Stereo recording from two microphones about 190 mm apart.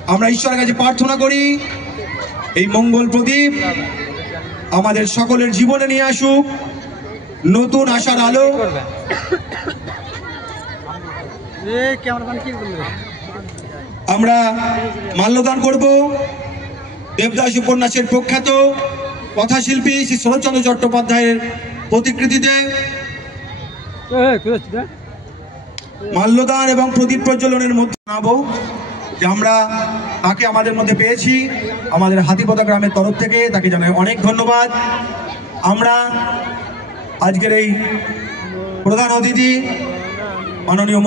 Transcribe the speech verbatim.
আমরা ঈশ্বরের কাছে প্রার্থনা করি এই মঙ্গল প্রদীপ আমাদের সকলের জীবনে নিয়ে আসুক নতুন আশার আলো। আমরা মাল্যদান করব দেবদাস উপন্যাসের প্রখ্যাত কথাশিল্পী শ্রী শরৎচন্দ্র চট্টোপাধ্যায়ের প্রতিকৃতিতে মাল্যদান এবং প্রদীপ প্রজ্বলনের মধ্যে জানাবো যে আমরা তাকে আমাদের মধ্যে পেয়েছি আমাদের হাতিপদা গ্রামের তরফ থেকে, তাকে জানাই অনেক ধন্যবাদ। আমরা আজকের এই প্রধান অতিথি মাননীয়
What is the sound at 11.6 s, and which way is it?
A man's voice, centre (ahead or behind).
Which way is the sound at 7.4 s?
Centre (ahead or behind).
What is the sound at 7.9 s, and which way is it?
Speech, 15° right (ahead or behind).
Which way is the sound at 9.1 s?
5° right (ahead or behind).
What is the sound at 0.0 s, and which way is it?
A man's voice, 5° left (ahead or behind).